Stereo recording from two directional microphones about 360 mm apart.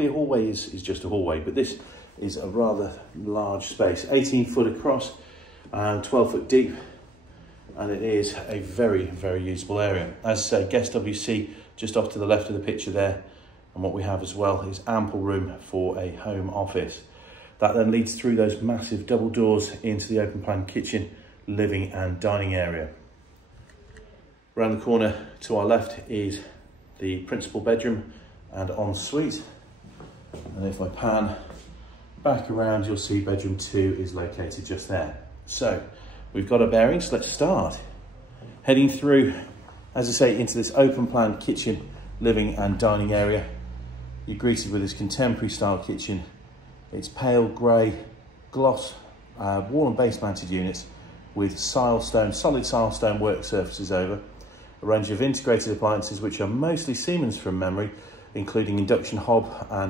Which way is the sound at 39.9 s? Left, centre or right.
Centre.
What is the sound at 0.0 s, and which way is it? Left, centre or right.
Speech, centre.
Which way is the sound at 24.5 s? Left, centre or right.
Centre.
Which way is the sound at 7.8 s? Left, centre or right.
Centre.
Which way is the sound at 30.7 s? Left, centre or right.
Centre.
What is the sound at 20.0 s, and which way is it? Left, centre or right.
Speech, centre.